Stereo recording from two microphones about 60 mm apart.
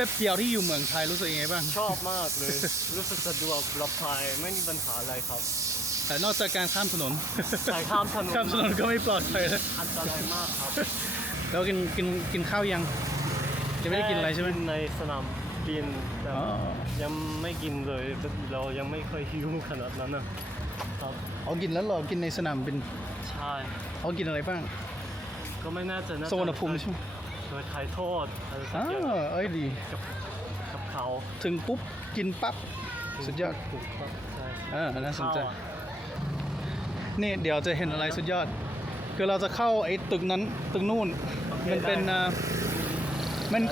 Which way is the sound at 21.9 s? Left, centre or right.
Centre.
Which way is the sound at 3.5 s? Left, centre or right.
Left.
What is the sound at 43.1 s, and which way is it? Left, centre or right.
Purr, centre.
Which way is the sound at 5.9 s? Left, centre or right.
Right.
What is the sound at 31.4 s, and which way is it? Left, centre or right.
Speech, centre.